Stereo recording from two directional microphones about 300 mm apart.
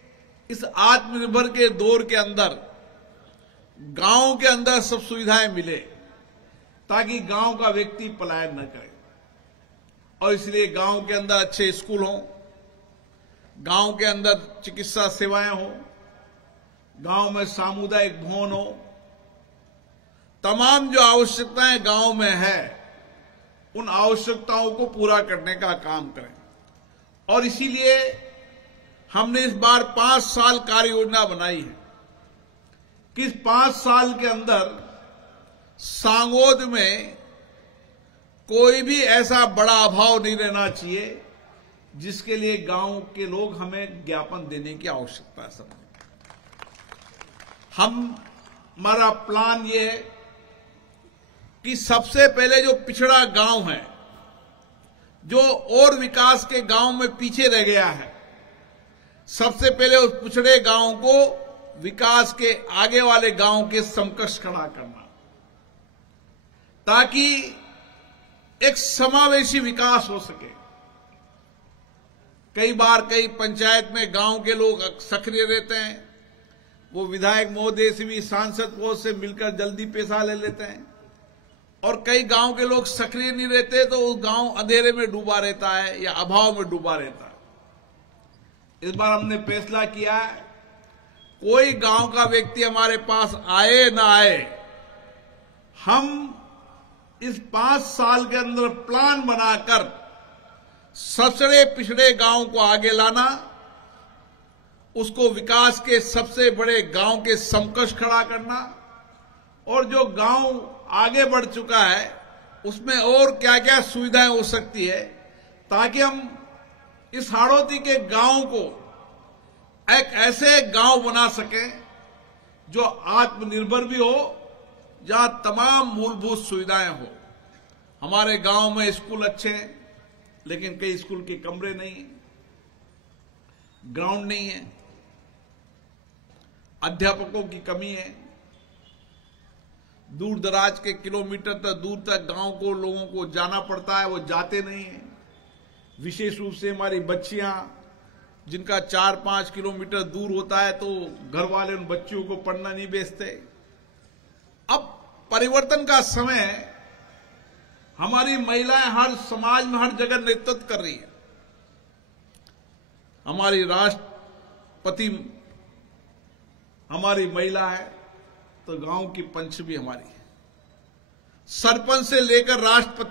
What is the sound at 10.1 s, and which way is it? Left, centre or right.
A man's voice, left.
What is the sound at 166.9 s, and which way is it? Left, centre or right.
A man's voice, left.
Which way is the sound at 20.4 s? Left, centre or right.
Left.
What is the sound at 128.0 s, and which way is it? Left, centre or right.
A man's voice, left.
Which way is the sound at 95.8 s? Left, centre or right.
Left.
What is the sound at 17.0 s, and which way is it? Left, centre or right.
A man's voice, left.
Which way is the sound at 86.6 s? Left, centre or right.
Left.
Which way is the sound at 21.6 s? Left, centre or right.
Left.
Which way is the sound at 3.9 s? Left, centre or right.
Left.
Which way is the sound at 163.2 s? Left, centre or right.
Left.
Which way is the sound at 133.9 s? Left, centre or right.
Left.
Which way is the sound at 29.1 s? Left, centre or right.
Left.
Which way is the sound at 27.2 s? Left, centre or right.
Left.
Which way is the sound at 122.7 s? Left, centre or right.
Left.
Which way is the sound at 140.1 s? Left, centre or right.
Left.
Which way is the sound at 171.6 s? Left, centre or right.
Left.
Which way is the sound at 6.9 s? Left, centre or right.
Left.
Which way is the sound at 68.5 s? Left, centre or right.
Left.